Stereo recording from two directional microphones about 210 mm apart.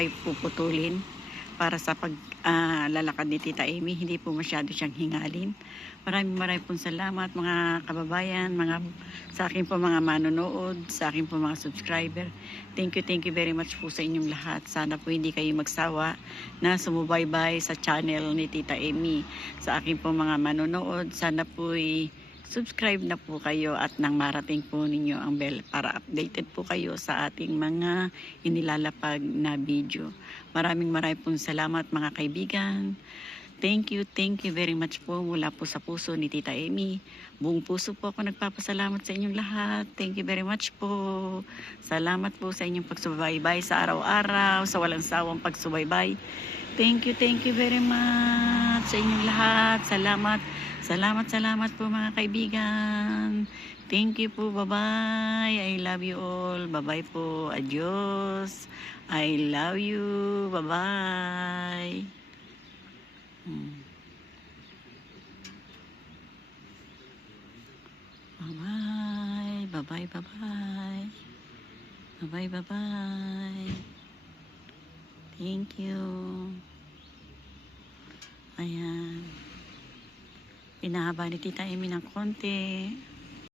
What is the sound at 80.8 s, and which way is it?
Speech, centre (ahead or behind).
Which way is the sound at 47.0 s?
15° left (ahead or behind).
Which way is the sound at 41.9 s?
5° right (ahead or behind).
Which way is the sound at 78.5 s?
Centre (ahead or behind).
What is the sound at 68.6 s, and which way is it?
Mantra, centre (ahead or behind).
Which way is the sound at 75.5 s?
Centre (ahead or behind).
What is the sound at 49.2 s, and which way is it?
Speech, 5° right (ahead or behind).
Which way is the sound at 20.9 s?
Centre (ahead or behind).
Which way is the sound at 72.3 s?
Centre (ahead or behind).